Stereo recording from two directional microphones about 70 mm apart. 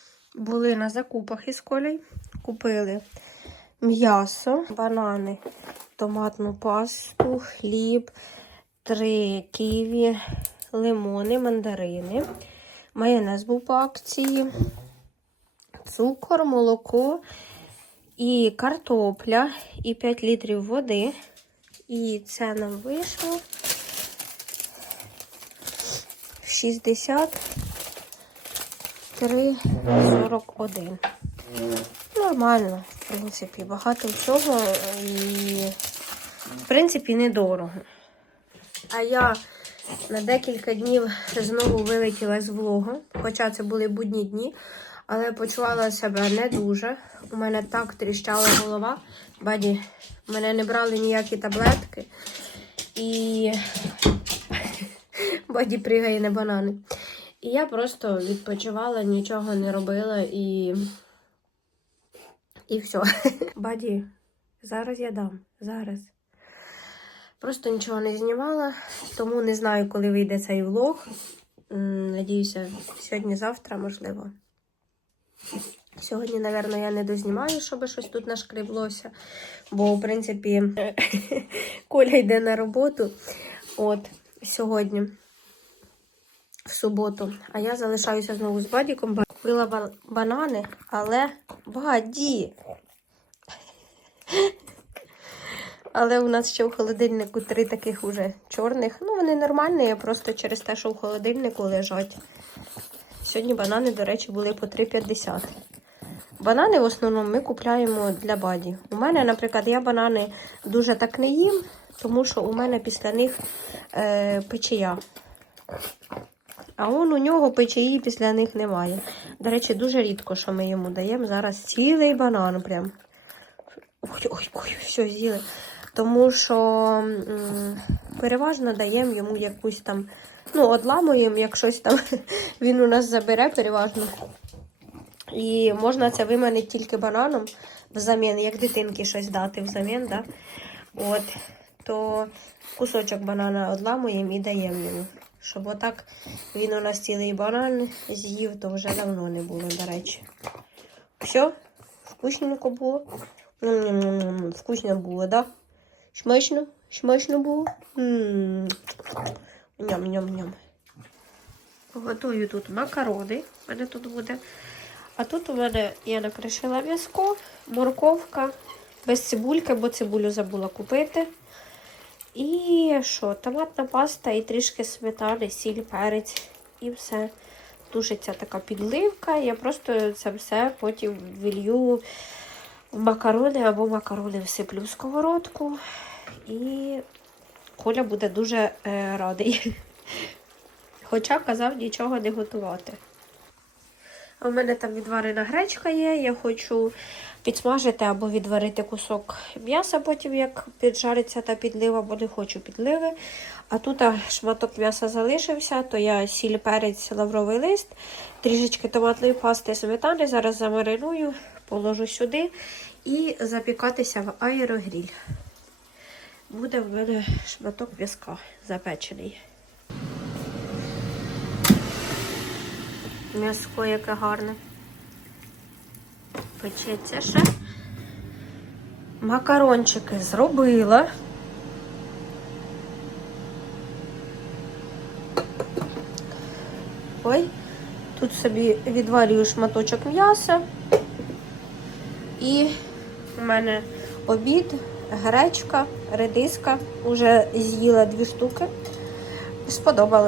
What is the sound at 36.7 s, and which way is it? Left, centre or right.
Speech, right.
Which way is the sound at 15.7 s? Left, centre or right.
Right.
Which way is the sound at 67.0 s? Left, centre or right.
Left.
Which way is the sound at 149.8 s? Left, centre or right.
Right.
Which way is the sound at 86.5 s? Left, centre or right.
Left.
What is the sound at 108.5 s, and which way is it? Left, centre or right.
Speech, right.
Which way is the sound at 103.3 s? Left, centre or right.
Right.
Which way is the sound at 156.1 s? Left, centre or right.
Right.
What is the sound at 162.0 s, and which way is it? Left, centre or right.
Speech, right.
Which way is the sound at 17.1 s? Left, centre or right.
Right.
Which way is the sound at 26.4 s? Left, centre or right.
Right.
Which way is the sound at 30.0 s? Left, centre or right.
Right.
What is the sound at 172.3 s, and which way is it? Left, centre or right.
Speech, centre.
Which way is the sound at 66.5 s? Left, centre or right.
Left.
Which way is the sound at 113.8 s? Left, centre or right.
Right.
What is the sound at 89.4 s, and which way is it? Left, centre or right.
Speech, right.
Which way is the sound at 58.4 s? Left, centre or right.
Left.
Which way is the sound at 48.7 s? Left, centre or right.
Left.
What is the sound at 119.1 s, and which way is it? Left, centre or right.
Speech, right.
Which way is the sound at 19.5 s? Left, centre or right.
Centre.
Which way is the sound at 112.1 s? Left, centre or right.
Right.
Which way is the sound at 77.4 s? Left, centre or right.
Left.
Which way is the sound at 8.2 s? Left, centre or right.
Right.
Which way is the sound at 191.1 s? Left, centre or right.
Centre.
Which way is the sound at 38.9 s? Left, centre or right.
Left.